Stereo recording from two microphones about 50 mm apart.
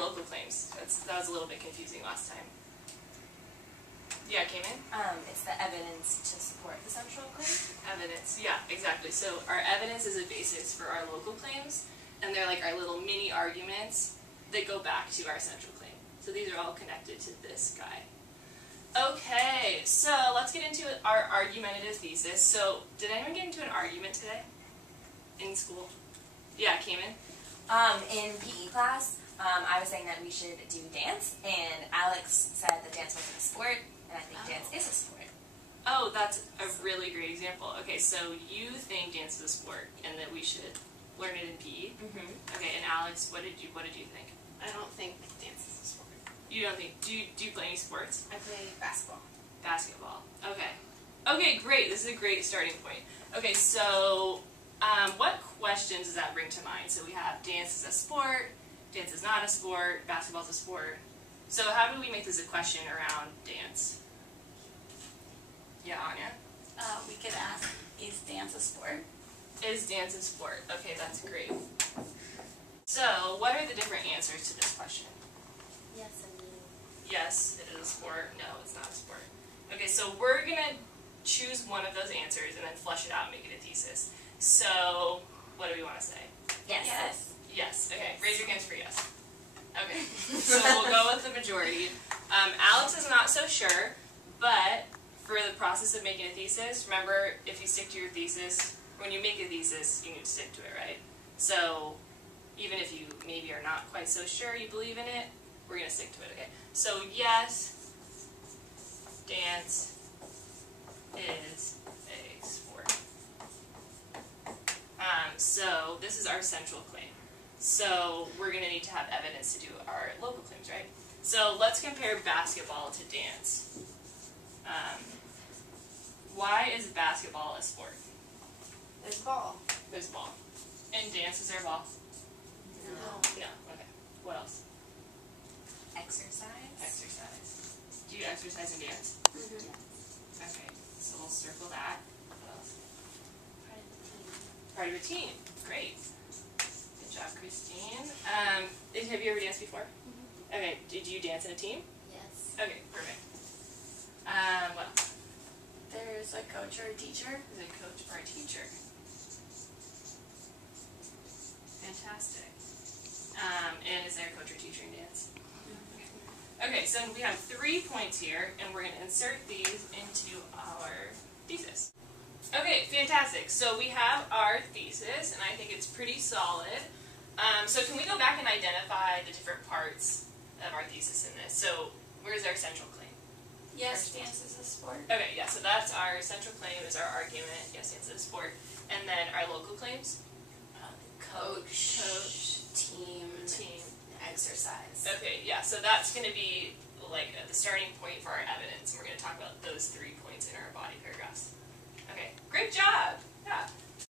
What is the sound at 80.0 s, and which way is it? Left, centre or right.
A woman's voice, centre.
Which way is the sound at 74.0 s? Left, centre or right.
Centre.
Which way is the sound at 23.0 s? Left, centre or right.
Centre.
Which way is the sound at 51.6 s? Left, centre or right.
Centre.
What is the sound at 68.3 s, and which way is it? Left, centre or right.
A woman's voice, centre.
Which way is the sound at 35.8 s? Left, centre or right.
Centre.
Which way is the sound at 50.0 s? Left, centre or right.
Centre.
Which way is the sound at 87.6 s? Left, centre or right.
Centre.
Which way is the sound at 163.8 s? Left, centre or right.
Centre.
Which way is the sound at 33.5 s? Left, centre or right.
Centre.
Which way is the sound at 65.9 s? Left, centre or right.
Centre.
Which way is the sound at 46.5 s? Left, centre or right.
Centre.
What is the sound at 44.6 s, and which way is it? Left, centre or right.
Speech, centre.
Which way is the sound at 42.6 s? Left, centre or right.
Centre.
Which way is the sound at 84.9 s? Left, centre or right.
Centre.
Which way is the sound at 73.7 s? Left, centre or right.
Centre.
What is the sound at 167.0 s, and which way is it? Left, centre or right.
A woman's voice, centre.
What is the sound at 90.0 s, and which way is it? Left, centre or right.
Speech, centre.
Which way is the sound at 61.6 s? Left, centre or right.
Centre.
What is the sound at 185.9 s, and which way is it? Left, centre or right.
Speech, centre.